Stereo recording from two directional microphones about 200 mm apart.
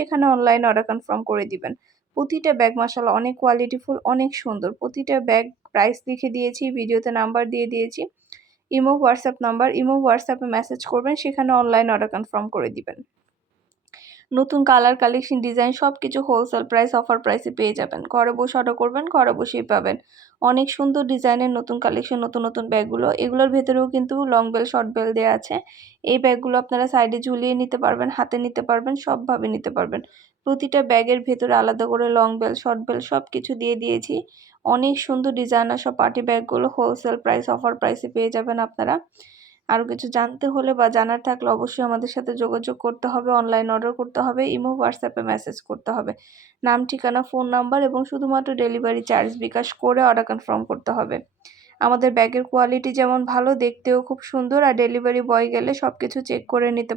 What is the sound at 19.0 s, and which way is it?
A woman's voice, 15° right (ahead or behind).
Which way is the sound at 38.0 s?
15° right (ahead or behind).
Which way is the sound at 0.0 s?
15° right (ahead or behind).